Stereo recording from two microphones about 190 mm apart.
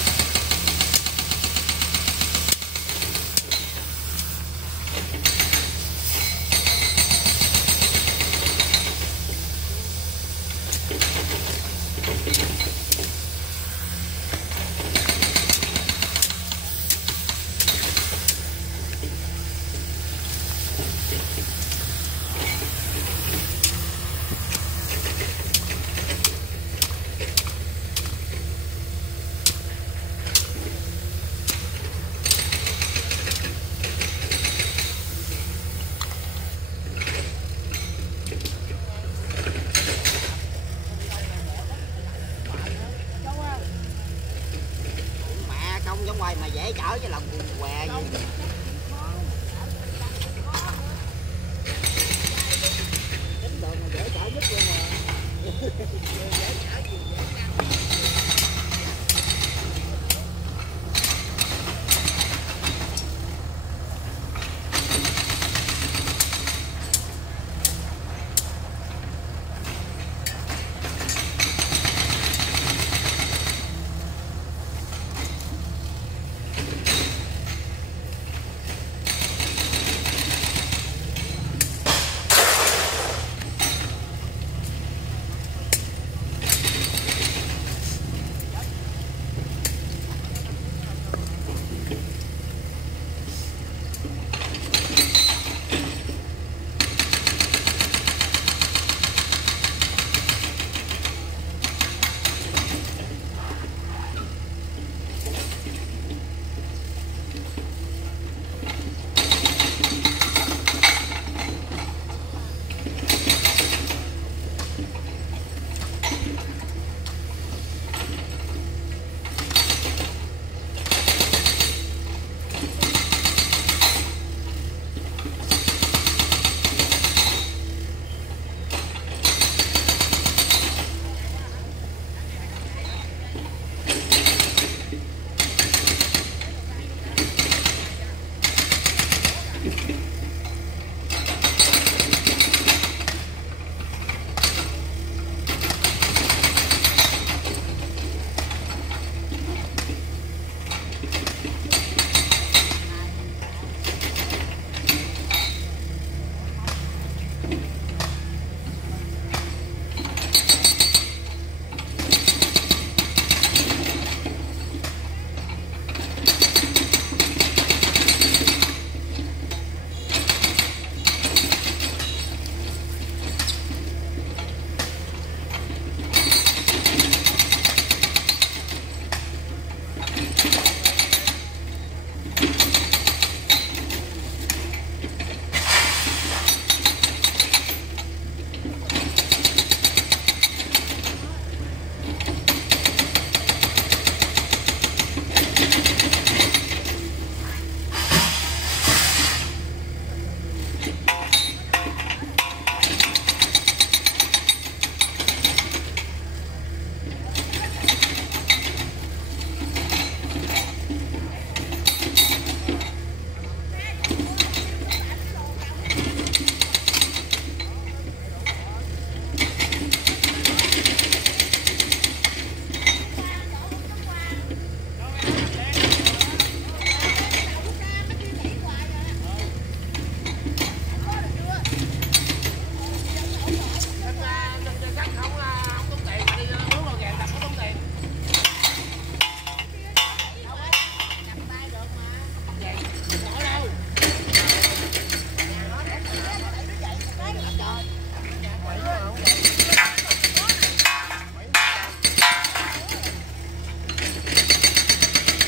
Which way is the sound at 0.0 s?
25° right (ahead or behind).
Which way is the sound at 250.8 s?
5° right (ahead or behind).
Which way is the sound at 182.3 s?
30° right (ahead or behind).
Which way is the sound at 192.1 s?
30° right (ahead or behind).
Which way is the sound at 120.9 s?
30° right (ahead or behind).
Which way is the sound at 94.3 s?
30° right (ahead or behind).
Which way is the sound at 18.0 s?
25° right (ahead or behind).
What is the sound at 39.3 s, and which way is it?
Mechanisms, 50° right (ahead or behind).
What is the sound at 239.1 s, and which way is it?
Music, 35° left (ahead or behind).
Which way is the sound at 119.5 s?
30° right (ahead or behind).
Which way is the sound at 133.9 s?
30° right (ahead or behind).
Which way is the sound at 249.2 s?
50° right (ahead or behind).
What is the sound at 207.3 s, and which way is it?
Mechanisms, 35° right (ahead or behind).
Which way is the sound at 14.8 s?
25° right (ahead or behind).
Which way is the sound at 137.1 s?
30° right (ahead or behind).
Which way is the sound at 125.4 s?
30° right (ahead or behind).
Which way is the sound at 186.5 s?
30° right (ahead or behind).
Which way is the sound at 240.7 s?
35° left (ahead or behind).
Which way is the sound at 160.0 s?
25° right (ahead or behind).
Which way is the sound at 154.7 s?
30° right (ahead or behind).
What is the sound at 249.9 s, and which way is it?
Vehicle, 50° right (ahead or behind).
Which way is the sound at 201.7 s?
35° left (ahead or behind).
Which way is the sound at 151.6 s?
30° right (ahead or behind).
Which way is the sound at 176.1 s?
30° right (ahead or behind).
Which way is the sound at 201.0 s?
35° left (ahead or behind).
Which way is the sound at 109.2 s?
30° right (ahead or behind).